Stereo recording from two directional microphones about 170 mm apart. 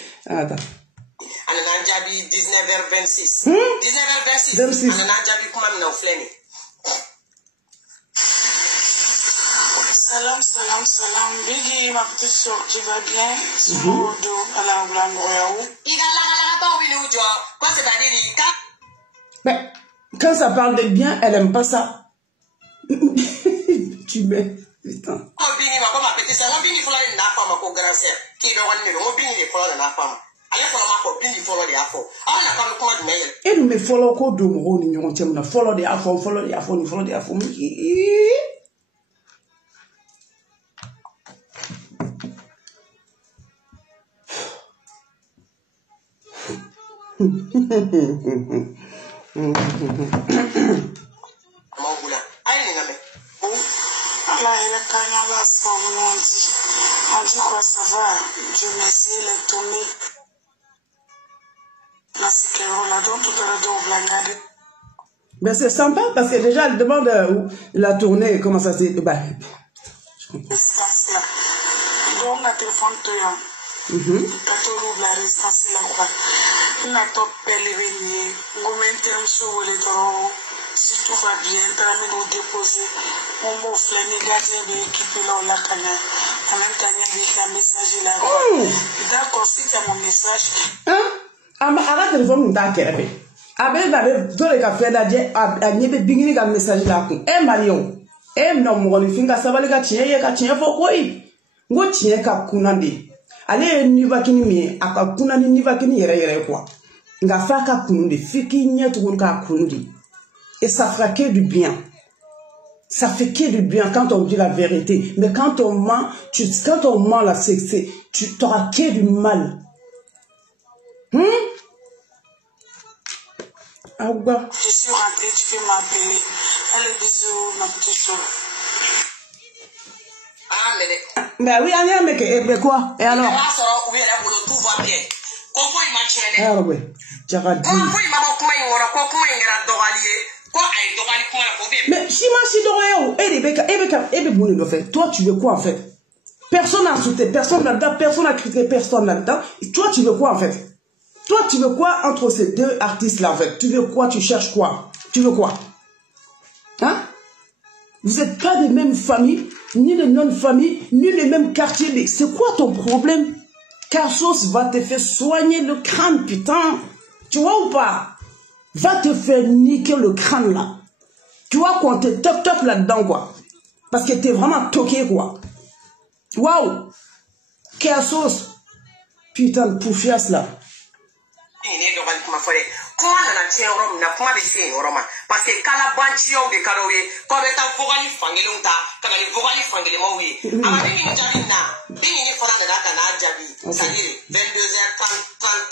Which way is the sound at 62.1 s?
30° left (ahead or behind).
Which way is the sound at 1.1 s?
25° left (ahead or behind).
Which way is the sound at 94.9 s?
5° right (ahead or behind).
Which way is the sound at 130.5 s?
30° left (ahead or behind).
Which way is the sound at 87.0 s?
30° left (ahead or behind).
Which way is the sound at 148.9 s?
Centre (ahead or behind).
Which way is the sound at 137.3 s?
Centre (ahead or behind).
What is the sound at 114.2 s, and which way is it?
Speech, 15° right (ahead or behind).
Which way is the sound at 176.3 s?
10° right (ahead or behind).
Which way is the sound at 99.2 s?
35° left (ahead or behind).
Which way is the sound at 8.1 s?
30° left (ahead or behind).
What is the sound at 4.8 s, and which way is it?
Speech, 25° left (ahead or behind).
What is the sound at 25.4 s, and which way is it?
Speech, 30° left (ahead or behind).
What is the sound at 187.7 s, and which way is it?
Speech, 40° left (ahead or behind).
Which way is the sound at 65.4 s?
5° right (ahead or behind).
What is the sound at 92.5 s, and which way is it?
Speech, 15° right (ahead or behind).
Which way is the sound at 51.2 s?
30° left (ahead or behind).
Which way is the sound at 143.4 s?
5° right (ahead or behind).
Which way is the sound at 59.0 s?
30° left (ahead or behind).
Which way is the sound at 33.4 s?
10° right (ahead or behind).